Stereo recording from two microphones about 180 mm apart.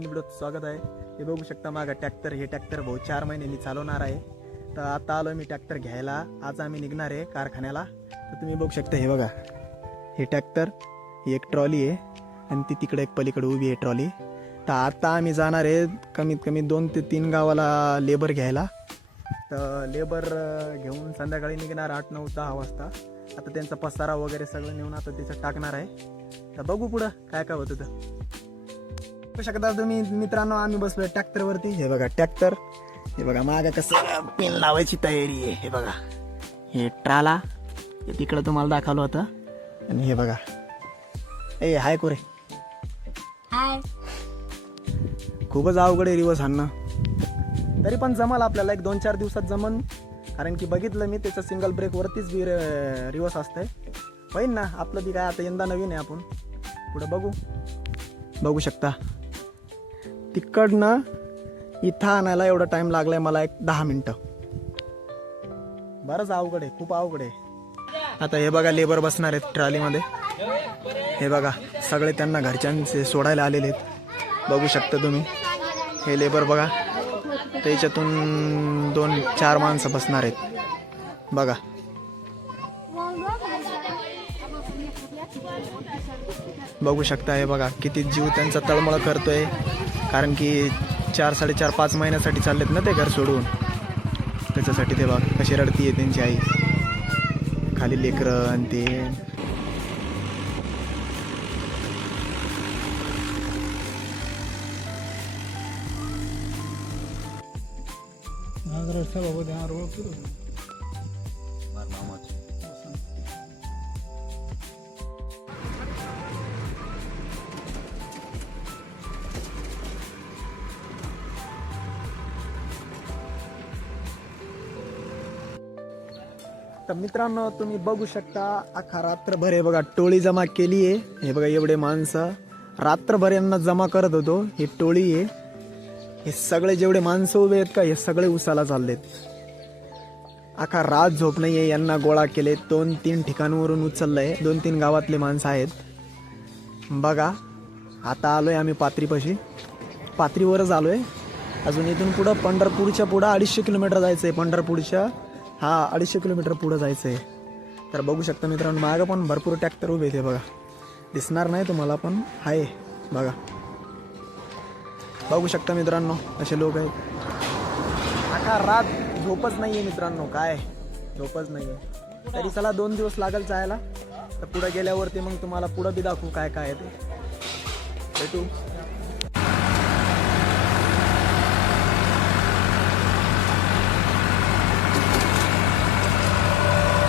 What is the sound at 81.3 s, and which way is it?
A man's voice, centre (ahead or behind).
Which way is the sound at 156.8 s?
5° right (ahead or behind).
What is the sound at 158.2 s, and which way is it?
Speech, 20° left (ahead or behind).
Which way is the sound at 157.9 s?
5° left (ahead or behind).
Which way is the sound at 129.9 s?
Centre (ahead or behind).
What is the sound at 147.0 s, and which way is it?
A man's voice, 5° left (ahead or behind).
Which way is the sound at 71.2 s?
15° left (ahead or behind).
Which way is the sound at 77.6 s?
10° left (ahead or behind).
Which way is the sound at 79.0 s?
10° left (ahead or behind).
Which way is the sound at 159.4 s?
5° left (ahead or behind).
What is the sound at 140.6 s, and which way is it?
A man's voice, 10° left (ahead or behind).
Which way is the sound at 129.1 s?
55° left (ahead or behind).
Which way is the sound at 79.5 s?
5° right (ahead or behind).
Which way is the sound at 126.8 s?
10° left (ahead or behind).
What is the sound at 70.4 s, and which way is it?
Speech, 35° left (ahead or behind).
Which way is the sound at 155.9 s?
20° right (ahead or behind).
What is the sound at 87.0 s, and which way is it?
A man's voice, 5° left (ahead or behind).